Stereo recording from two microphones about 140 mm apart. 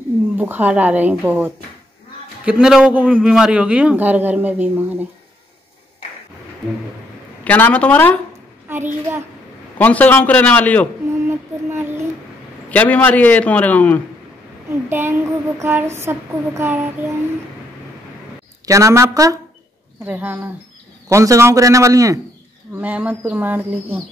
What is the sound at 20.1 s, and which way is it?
A man's voice, 10° right (ahead or behind).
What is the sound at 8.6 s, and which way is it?
A child's voice, 15° right (ahead or behind).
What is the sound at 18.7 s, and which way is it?
A man's voice, 20° right (ahead or behind).